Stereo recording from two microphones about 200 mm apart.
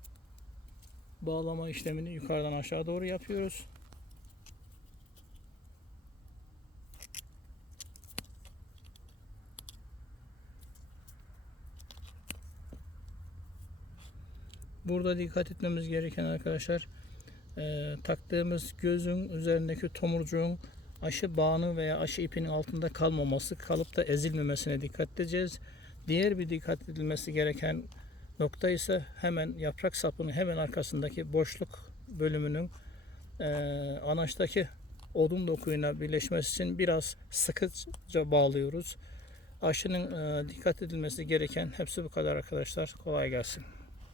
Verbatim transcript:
bağlama işlemini yukarıdan aşağı doğru yapıyoruz. Burada dikkat etmemiz gereken arkadaşlar, e, taktığımız gözün üzerindeki tomurcuğun aşı bağını veya aşı ipinin altında kalmaması, kalıp da ezilmemesine dikkat edeceğiz. Diğer bir dikkat edilmesi gereken nokta ise hemen yaprak sapının hemen arkasındaki boşluk bölümünün e, anaçtaki odun dokuyuna birleşmesi için biraz sıkıca bağlıyoruz. Aşının e, dikkat edilmesi gereken hepsi bu kadar arkadaşlar. Kolay gelsin.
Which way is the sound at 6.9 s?
40° left (ahead or behind).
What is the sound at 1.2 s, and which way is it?
Speech, 50° left (ahead or behind).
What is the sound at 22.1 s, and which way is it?
Speech, 60° left (ahead or behind).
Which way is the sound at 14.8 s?
55° left (ahead or behind).